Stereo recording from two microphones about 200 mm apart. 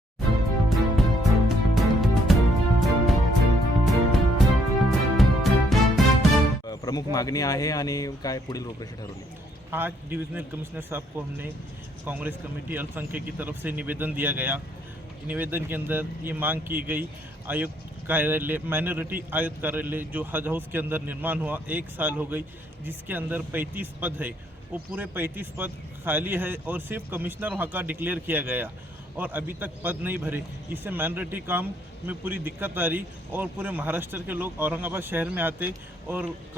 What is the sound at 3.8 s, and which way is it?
Music, centre (ahead or behind).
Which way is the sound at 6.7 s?
20° left (ahead or behind).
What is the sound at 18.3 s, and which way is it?
A man's voice, 10° right (ahead or behind).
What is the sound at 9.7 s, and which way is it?
Speech, 10° right (ahead or behind).